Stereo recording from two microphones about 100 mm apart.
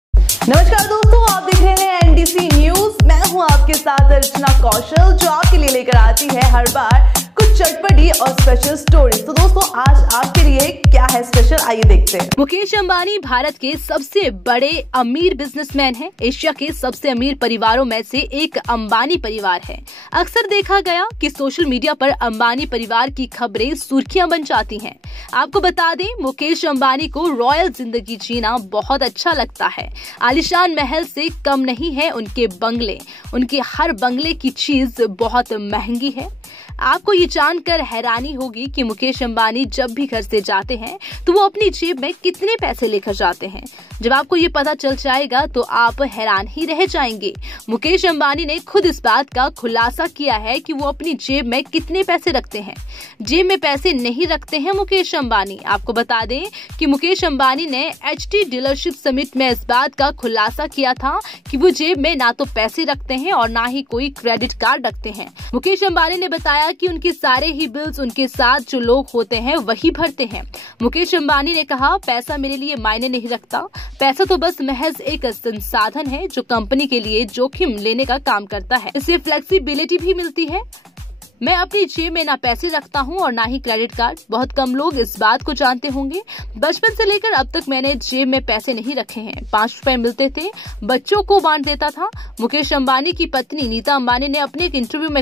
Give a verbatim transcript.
नमस्कार दोस्तों, आप देख रहे हैं एनडीसी न्यूज। मैं हूं आपके साथ अर्चना कौशल, जो आपके लिए लेकर आती है हर बार कुछ चटपटी और स्पेशल स्टोरीज। तो दोस्तों, आज आपके लिए क्या है स्पेशल, आइए देखते हैं। मुकेश अंबानी भारत के सबसे बड़े अमीर बिजनेसमैन हैं। एशिया के सबसे अमीर परिवारों में से एक अंबानी परिवार है। अक्सर देखा गया कि सोशल मीडिया पर अंबानी परिवार की खबरें सुर्खियां बन जाती हैं। आपको बता दें, मुकेश अंबानी को रॉयल जिंदगी जीना बहुत अच्छा लगता है। आलीशान महल से कम नहीं है उनके बंगले। उनके हर बंगले की चीज बहुत महंगी है। आपको ये जानकर हैरानी होगी कि मुकेश अंबानी जब भी घर से जाते हैं तो वो अपनी जेब में कितने पैसे लेकर जाते हैं। जब आपको ये पता चल जाएगा तो आप हैरान ही रह जाएंगे। मुकेश अंबानी ने खुद इस बात का खुलासा किया है कि वो अपनी जेब में कितने पैसे रखते हैं। जेब में पैसे नहीं रखते हैं मुकेश अंबानी। आपको बता दें कि मुकेश अंबानी ने एचटी डीलरशिप समिट में इस बात का खुलासा किया था कि वो जेब में ना तो पैसे रखते हैं और ना ही कोई क्रेडिट कार्ड रखते हैं। मुकेश अंबानी ने बताया कि उनके सारे ही बिल्स उनके साथ जो लोग होते हैं वही भरते हैं। मुकेश अंबानी ने कहा, पैसा मेरे लिए मायने नहीं रखता। पैसा तो बस महज एक संसाधन है जो कंपनी के लिए जोखिम लेने का काम करता है। इससे फ्लेक्सिबिलिटी भी मिलती है। मैं अपनी जेब में ना पैसे रखता हूँ और ना ही क्रेडिट कार्ड। बहुत कम लोग इस बात को जानते होंगे। बचपन से लेकर अब तक मैंने जेब में पैसे नहीं रखे हैं। पाँच रुपए मिलते थे, बच्चों को बांट देता था। मुकेश अंबानी की पत्नी नीता अंबानी ने अपने एक इंटरव्यू में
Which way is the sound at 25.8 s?
15° left (ahead or behind).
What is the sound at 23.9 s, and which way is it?
Speech, 5° left (ahead or behind).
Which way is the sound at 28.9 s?
15° left (ahead or behind).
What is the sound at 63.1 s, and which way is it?
Speech, 30° left (ahead or behind).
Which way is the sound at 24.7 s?
25° left (ahead or behind).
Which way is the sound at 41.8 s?
25° left (ahead or behind).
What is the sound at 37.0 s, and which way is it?
Speech, 10° left (ahead or behind).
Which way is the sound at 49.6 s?
20° left (ahead or behind).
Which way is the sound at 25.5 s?
5° left (ahead or behind).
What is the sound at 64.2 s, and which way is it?
Speech, 25° left (ahead or behind).